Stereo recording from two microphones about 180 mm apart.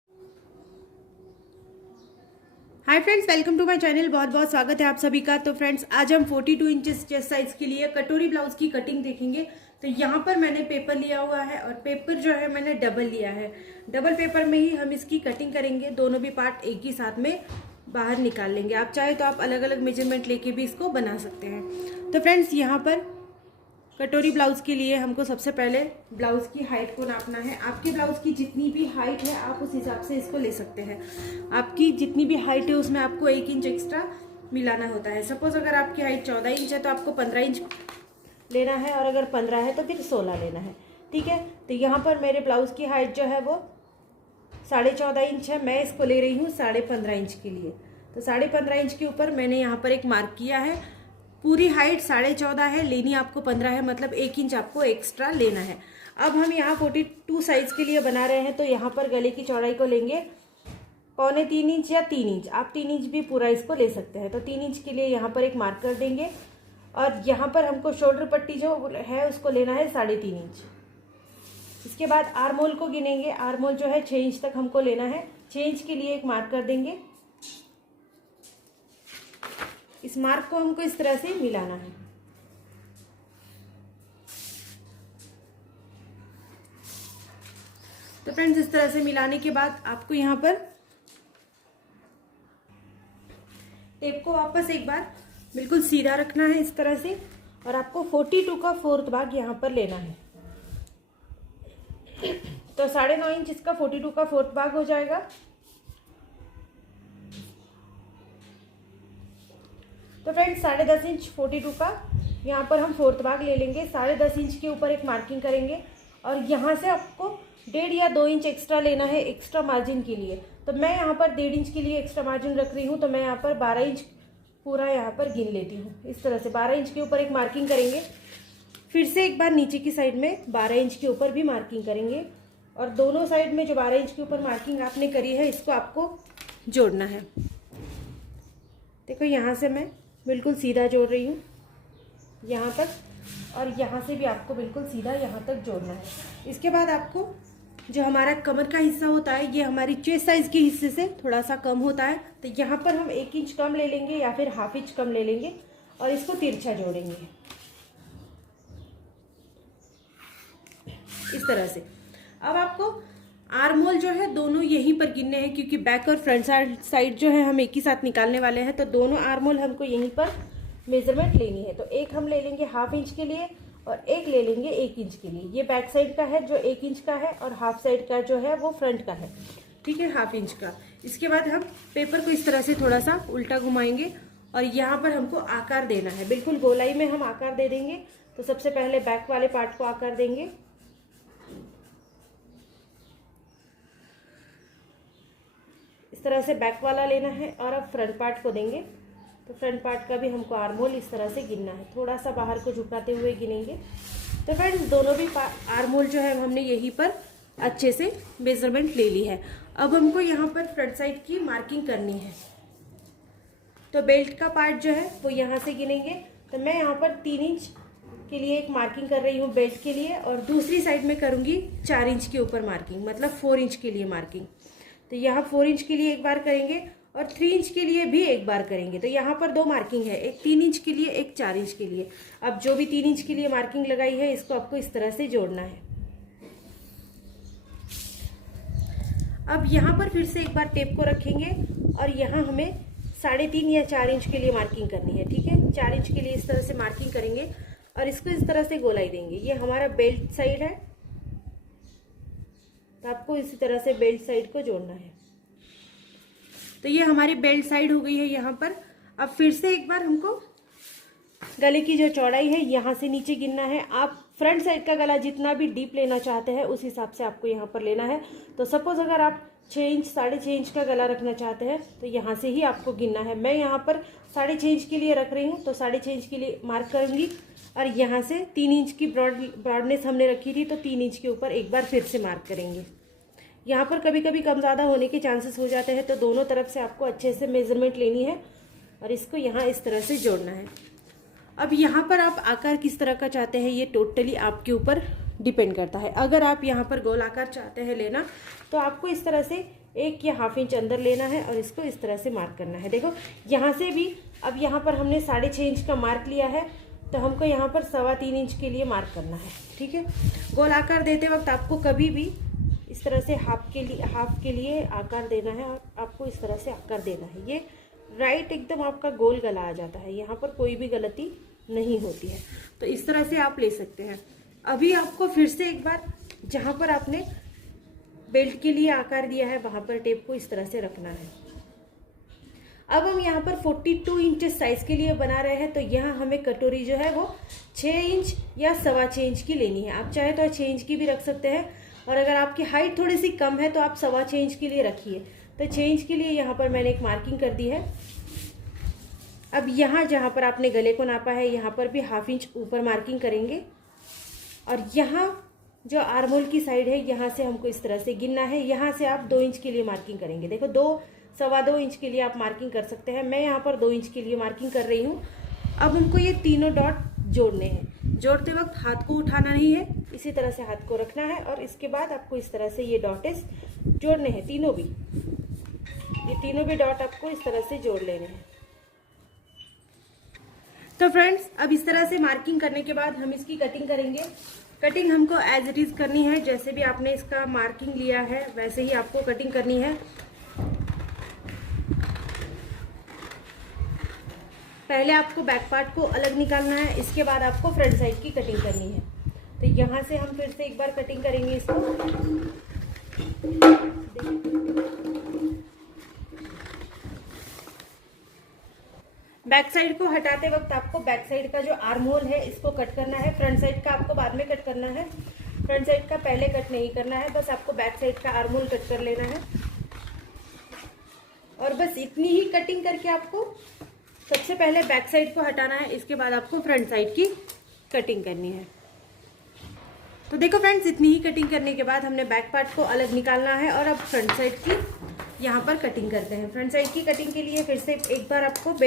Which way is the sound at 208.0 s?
70° left (ahead or behind).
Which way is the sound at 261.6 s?
50° left (ahead or behind).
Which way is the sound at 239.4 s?
80° left.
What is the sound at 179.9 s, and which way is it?
A woman's voice, 70° left (ahead or behind).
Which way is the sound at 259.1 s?
70° left (ahead or behind).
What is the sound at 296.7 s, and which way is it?
A woman's voice, 70° left (ahead or behind).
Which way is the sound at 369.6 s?
70° left (ahead or behind).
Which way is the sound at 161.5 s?
60° left (ahead or behind).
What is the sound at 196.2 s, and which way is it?
A woman's voice, 45° left (ahead or behind).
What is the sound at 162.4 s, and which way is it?
A woman's voice, 65° left (ahead or behind).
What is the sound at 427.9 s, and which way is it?
A woman's voice, 50° left (ahead or behind).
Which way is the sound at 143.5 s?
30° left (ahead or behind).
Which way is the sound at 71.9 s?
35° left (ahead or behind).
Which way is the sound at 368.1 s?
75° left (ahead or behind).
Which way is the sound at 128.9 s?
50° left (ahead or behind).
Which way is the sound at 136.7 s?
70° left (ahead or behind).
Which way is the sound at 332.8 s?
55° left (ahead or behind).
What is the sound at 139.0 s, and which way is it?
A woman's voice, 55° left (ahead or behind).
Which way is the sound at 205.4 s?
55° left (ahead or behind).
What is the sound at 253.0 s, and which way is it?
A woman's voice, 45° left (ahead or behind).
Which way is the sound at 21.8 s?
45° left (ahead or behind).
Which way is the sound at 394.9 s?
60° left (ahead or behind).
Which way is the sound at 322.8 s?
70° left (ahead or behind).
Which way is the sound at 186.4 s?
45° left (ahead or behind).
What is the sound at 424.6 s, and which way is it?
A woman's voice, 50° left (ahead or behind).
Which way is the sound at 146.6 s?
60° left (ahead or behind).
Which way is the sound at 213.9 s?
65° left (ahead or behind).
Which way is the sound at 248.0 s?
50° left (ahead or behind).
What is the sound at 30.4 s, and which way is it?
A woman's voice, 65° left (ahead or behind).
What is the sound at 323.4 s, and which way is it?
A woman's voice, 60° left (ahead or behind).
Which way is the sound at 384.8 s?
65° left (ahead or behind).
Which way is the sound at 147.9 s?
50° left (ahead or behind).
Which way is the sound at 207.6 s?
50° left (ahead or behind).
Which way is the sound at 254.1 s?
45° left (ahead or behind).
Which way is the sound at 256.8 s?
70° left (ahead or behind).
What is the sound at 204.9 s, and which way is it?
A woman's voice, 35° left (ahead or behind).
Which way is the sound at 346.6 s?
50° left (ahead or behind).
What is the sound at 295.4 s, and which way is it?
A woman's voice, 20° left (ahead or behind).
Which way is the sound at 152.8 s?
35° left (ahead or behind).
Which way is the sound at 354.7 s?
50° left (ahead or behind).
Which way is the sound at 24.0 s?
45° left (ahead or behind).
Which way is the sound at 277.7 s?
45° left (ahead or behind).